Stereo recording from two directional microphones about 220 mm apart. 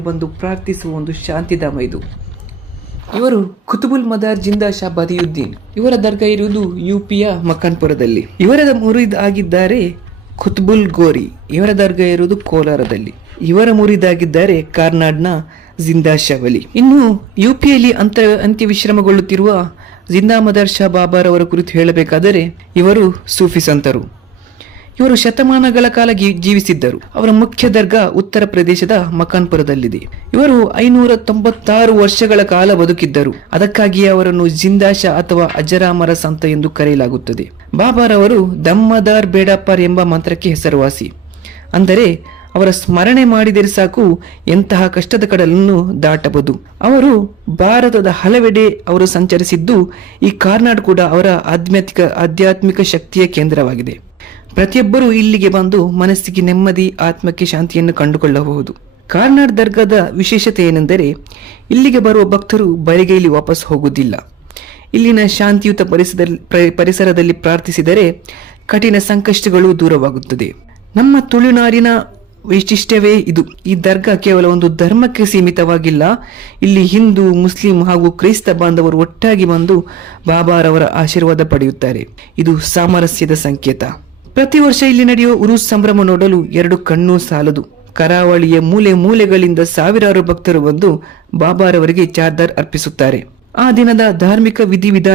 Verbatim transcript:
ಬಂದು ಪ್ರಾರ್ಥಿಸುವ ಒಂದು ಶಾಂತಿಧಾಮ ಇದು. ಇವರು ಕುತುಬುಲ್ ಮದಾರ್ ಜಿಂದಾ ಶಾ ಬದಿಯುದ್ದೀನ್. ಇವರ ದರ್ಗಾ ಇರುವುದು ಯುಪಿಯ ಮಕಾನ್ಪುರದಲ್ಲಿ. ಇವರ ಮುರಿದ್ ಆಗಿದ್ದಾರೆ ಕುತುಬುಲ್ ಗೋರಿ. ಇವರ ದರ್ಗಾ ಇರುವುದು ಕೋಲಾರದಲ್ಲಿ. ಇವರ ಮುರಿದಾಗಿದ್ದಾರೆ ಕಾರ್ನಾಡ್ನ ಜಿಂದಾ ಶಾ ವಲಿ. ಇನ್ನು ಯುಪಿಯಲ್ಲಿ ಅಂತ ಅಂತ್ಯ ವಿಶ್ರಮಗೊಳ್ಳುತ್ತಿರುವ ಜಿಂದಾ ಮದಾರ್ ಶಾ ಬಾಬಾರವರ ಕುರಿತು ಹೇಳಬೇಕಾದರೆ ಇವರು ಸೂಫಿ ಸಂತರು. ಇವರು ಶತಮಾನಗಳ ಕಾಲ ಜೀವಿಸಿದ್ದರು. ಅವರ ಮುಖ್ಯ ದರ್ಗಾ ಉತ್ತರ ಪ್ರದೇಶದ ಮಕಾನ್ಪುರದಲ್ಲಿದೆ. ಇವರು ಐನೂರ ತೊಂಬತ್ತಾರು ವರ್ಷಗಳ ಕಾಲ ಬದುಕಿದ್ದರು. ಅದಕ್ಕಾಗಿಯೇ ಅವರನ್ನು ಜಿಂದಾ ಶಾ ಅಥವಾ ಅಜರಾಮರ ಸಂತ ಎಂದು ಕರೆಯಲಾಗುತ್ತದೆ. ಬಾಬಾರವರು ದಮ್ಮದಾರ್ ಬೇಡಾಪರ್ ಎಂಬ ಮಂತ್ರಕ್ಕೆ ಹೆಸರುವಾಸಿ. ಅಂದರೆ ಅವರ ಸ್ಮರಣೆ ಮಾಡಿದರೆ ಸಾಕು ಎಂತಹ ಕಷ್ಟದ ಕಡಲನ್ನು ದಾಟಬಹುದು. ಅವರು ಭಾರತದ ಹಲವೆಡೆ ಅವರು ಸಂಚರಿಸಿದ್ದು, ಈ ಕಾರ್ನಾಡ್ ಕೂಡ ಅವರ ಆಧ್ಯಾತ್ಮಿಕ ಆಧ್ಯಾತ್ಮಿಕ ಶಕ್ತಿಯ ಕೇಂದ್ರವಾಗಿದೆ. ಪ್ರತಿಯೊಬ್ಬರೂ ಇಲ್ಲಿಗೆ ಬಂದು ಮನಸ್ಸಿಗೆ ನೆಮ್ಮದಿ, ಆತ್ಮಕ್ಕೆ ಶಾಂತಿಯನ್ನು ಕಂಡುಕೊಳ್ಳಬಹುದು. ಕಾರ್ನಾಡ್ ದರ್ಗಾದ ವಿಶೇಷತೆ ಏನೆಂದರೆ ಇಲ್ಲಿಗೆ ಬರುವ ಭಕ್ತರು ಬರಿಗೈಲಿ ವಾಪಸ್ ಹೋಗುವುದಿಲ್ಲ. ಇಲ್ಲಿನ ಶಾಂತಿಯುತ ಪರಿಸರದಲ್ಲಿ ಪರಿಸರದಲ್ಲಿ ಪ್ರಾರ್ಥಿಸಿದರೆ ಕಠಿಣ ಸಂಕಷ್ಟಗಳು ದೂರವಾಗುತ್ತದೆ. ನಮ್ಮ ತುಳುನಾಡಿನ ವೈಶಿಷ್ಟ್ಯವೇ ಇದು. ಈ ದರ್ಗಾ ಕೇವಲ ಒಂದು ಧರ್ಮಕ್ಕೆ ಸೀಮಿತವಾಗಿಲ್ಲ. ಇಲ್ಲಿ ಹಿಂದೂ, ಮುಸ್ಲಿಂ ಹಾಗೂ ಕ್ರೈಸ್ತ ಬಾಂಧವರು ಒಟ್ಟಾಗಿ ಬಂದು ಬಾಬಾರವರ ಆಶೀರ್ವಾದ ಪಡೆಯುತ್ತಾರೆ. ಇದು ಸಾಮರಸ್ಯದ ಸಂಕೇತ. ಪ್ರತಿ ವರ್ಷ ಇಲ್ಲಿ ನಡೆಯುವ ಉರುಸ್ ಸಂಭ್ರಮ ನೋಡಲು ಎರಡು ಕಣ್ಣು ಸಾಲದು. ಕರಾವಳಿಯ ಮೂಲೆ ಮೂಲೆಗಳಿಂದ ಸಾವಿರಾರು ಭಕ್ತರು ಬಂದು ಬಾಬಾರವರಿಗೆ ಚಾದರ್ ಅರ್ಪಿಸುತ್ತಾರೆ. ಆ ದಿನದ ಧಾರ್ಮಿಕ ವಿಧಿವಿಧಾನ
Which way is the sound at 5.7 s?
30° right (ahead or behind).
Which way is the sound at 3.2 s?
15° right (ahead or behind).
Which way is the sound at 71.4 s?
45° right (ahead or behind).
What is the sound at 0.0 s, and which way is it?
Speech, 10° right (ahead or behind).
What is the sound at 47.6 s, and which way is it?
A man's voice, 40° right (ahead or behind).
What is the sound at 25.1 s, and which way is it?
Speech, 40° right (ahead or behind).